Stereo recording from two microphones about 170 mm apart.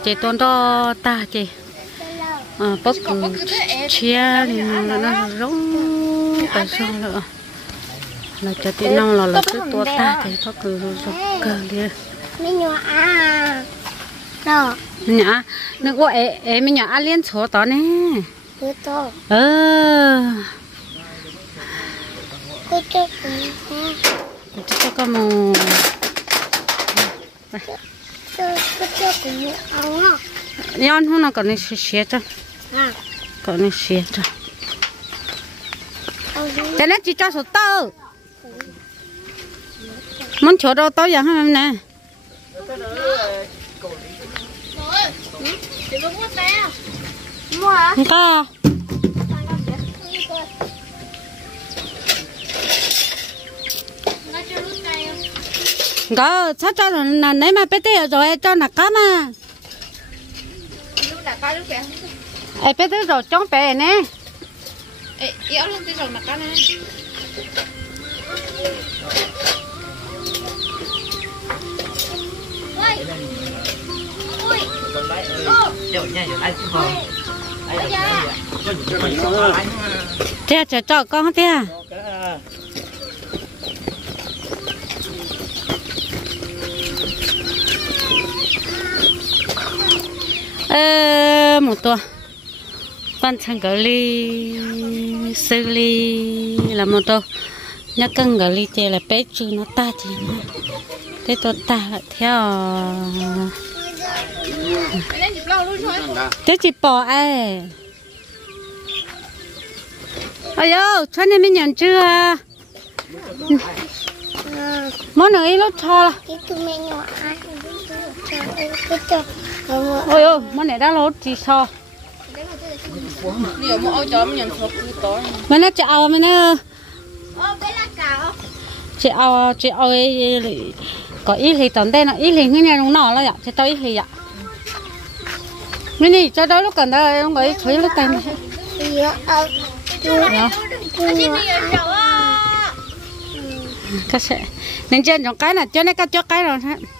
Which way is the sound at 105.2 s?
60° right (ahead or behind).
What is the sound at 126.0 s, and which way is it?
Speech, 40° right (ahead or behind).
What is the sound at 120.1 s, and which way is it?
Speech, 45° right (ahead or behind).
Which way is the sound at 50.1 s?
40° right (ahead or behind).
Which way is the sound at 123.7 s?
40° right (ahead or behind).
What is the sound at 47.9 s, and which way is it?
A child's voice, 40° right (ahead or behind).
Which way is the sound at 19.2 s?
30° right (ahead or behind).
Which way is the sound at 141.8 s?
80° right.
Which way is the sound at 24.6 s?
15° right (ahead or behind).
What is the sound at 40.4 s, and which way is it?
Speech, 25° right (ahead or behind).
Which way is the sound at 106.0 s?
35° right (ahead or behind).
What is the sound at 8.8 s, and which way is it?
Speech, centre (ahead or behind).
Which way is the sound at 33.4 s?
10° right (ahead or behind).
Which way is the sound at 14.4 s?
Centre (ahead or behind).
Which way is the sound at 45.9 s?
65° right (ahead or behind).